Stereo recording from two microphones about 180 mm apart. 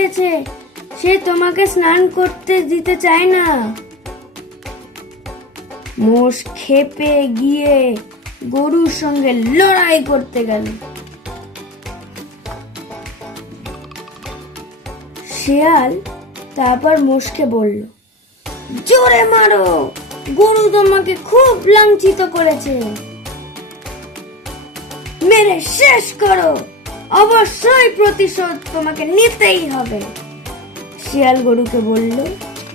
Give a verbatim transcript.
সে তোমাকে স্নান করতে দিতে চায় না। মোষ খেপে গিয়ে গরুর সঙ্গে লড়াই করতে গেল। শেয়াল তারপর মোষকে বলল, জোরে মারো, গরু তোমাকে খুব লাঞ্ছিত করেছে, মেরে শেষ করো, অবশ্যই প্রতিশোধ তোমাকে নিতেই হবে। শিয়াল গরুকে বলল,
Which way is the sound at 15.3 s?
40° left (ahead or behind).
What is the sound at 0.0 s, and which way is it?
Music, 40° left (ahead or behind).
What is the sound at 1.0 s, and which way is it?
Speech, 40° left (ahead or behind).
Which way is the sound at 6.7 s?
45° left (ahead or behind).